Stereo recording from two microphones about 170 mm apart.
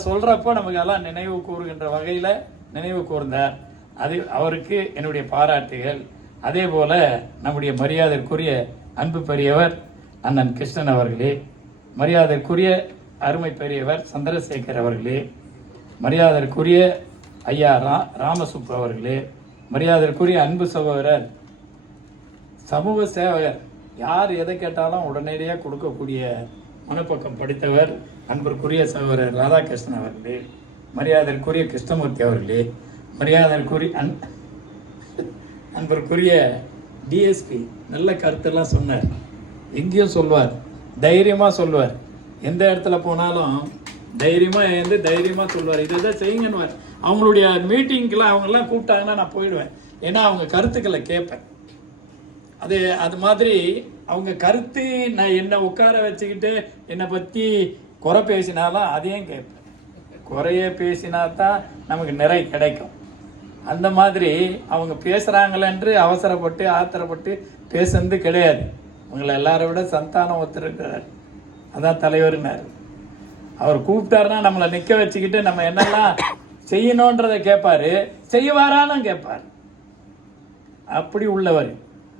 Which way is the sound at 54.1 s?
50° right (ahead or behind).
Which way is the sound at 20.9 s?
15° right (ahead or behind).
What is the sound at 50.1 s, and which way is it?
A man's voice, 40° right (ahead or behind).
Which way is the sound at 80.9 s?
15° right (ahead or behind).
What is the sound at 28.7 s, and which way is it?
A man's voice, 30° right (ahead or behind).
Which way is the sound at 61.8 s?
15° right (ahead or behind).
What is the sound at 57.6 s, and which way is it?
A man's voice, 25° right (ahead or behind).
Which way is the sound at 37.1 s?
70° right (ahead or behind).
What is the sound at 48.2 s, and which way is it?
A man's voice, 60° right (ahead or behind).